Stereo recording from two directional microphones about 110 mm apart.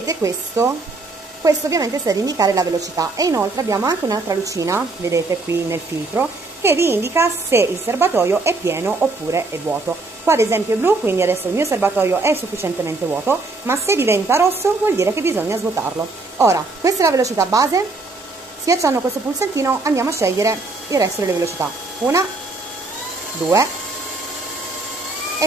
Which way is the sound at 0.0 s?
30° right (ahead or behind).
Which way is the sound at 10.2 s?
25° right (ahead or behind).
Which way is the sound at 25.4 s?
30° right (ahead or behind).